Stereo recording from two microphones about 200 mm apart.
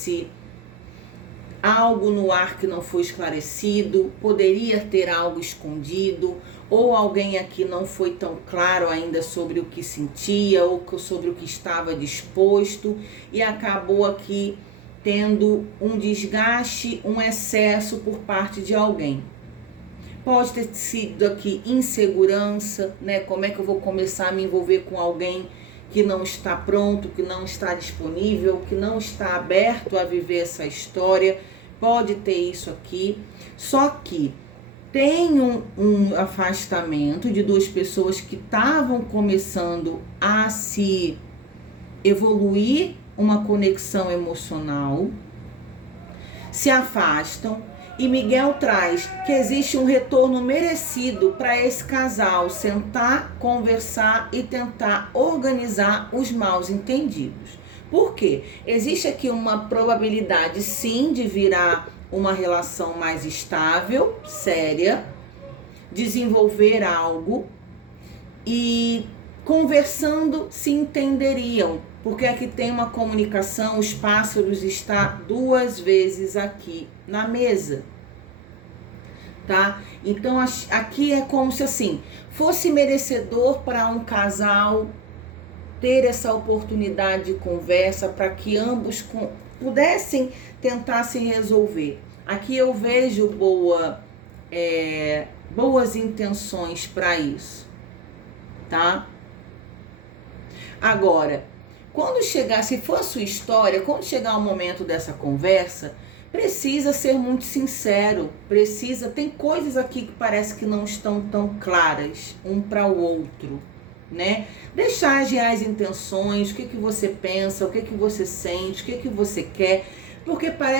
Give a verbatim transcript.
se algo no ar que não foi esclarecido, poderia ter algo escondido, ou alguém aqui não foi tão claro ainda sobre o que sentia, ou sobre o que estava disposto, e acabou aqui tendo um desgaste, um excesso por parte de alguém. Pode ter sido aqui insegurança, né? Como é que eu vou começar a me envolver com alguém que não está pronto, que não está disponível, que não está aberto a viver essa história. Pode ter isso aqui. Só que tem um, um afastamento de duas pessoas que estavam começando a se evoluir uma conexão emocional, se afastam. E Miguel traz que existe um retorno merecido para esse casal sentar, conversar e tentar organizar os mal entendidos. Por quê? Existe aqui uma probabilidade, sim, de virar uma relação mais estável, séria, desenvolver algo e conversando se entenderiam. Porque aqui tem uma comunicação, os pássaros estão duas vezes aqui na mesa, tá? Então, aqui é como se assim, fosse merecedor para um casal ter essa oportunidade de conversa para que ambos com, pudessem tentar se resolver. Aqui eu vejo boa, é, boas intenções para isso, tá? Agora, quando chegar, se for a sua história, quando chegar o momento dessa conversa, precisa ser muito sincero, precisa, tem coisas aqui que parece que não estão tão claras um para o outro, né? Deixar as reais intenções, o que que você pensa, o que que você sente, o que que você quer, porque parece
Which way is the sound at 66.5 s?
55° left (ahead or behind).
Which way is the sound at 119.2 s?
55° left (ahead or behind).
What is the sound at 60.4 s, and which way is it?
A woman's voice, 50° left (ahead or behind).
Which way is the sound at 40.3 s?
55° left (ahead or behind).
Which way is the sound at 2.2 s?
55° left (ahead or behind).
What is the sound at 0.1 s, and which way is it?
Speech, 55° left (ahead or behind).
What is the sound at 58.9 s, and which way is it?
A woman's voice, 50° left (ahead or behind).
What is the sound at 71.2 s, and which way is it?
A woman's voice, 55° left (ahead or behind).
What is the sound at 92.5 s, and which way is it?
A woman's voice, 55° left (ahead or behind).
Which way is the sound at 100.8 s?
55° left (ahead or behind).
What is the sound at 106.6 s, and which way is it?
Speech, 55° left (ahead or behind).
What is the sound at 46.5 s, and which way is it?
A woman's voice, 55° left (ahead or behind).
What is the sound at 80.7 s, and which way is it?
A woman's voice, 55° left (ahead or behind).